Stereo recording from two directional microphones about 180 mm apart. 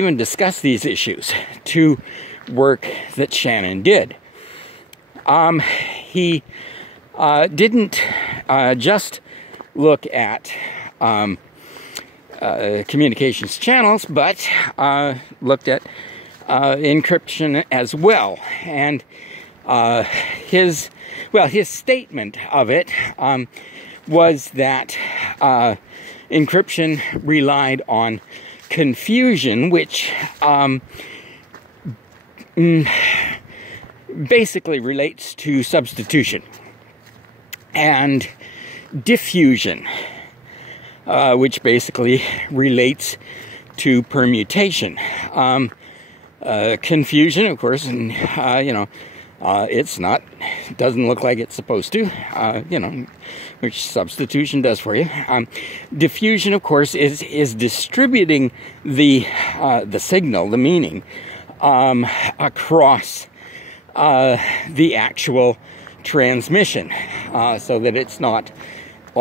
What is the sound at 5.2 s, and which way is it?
Speech, 35° left (ahead or behind).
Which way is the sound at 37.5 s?
40° left (ahead or behind).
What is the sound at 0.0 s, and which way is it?
Speech, 35° left (ahead or behind).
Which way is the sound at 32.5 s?
45° left (ahead or behind).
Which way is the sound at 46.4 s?
40° left (ahead or behind).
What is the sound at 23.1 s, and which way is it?
Speech, 40° left (ahead or behind).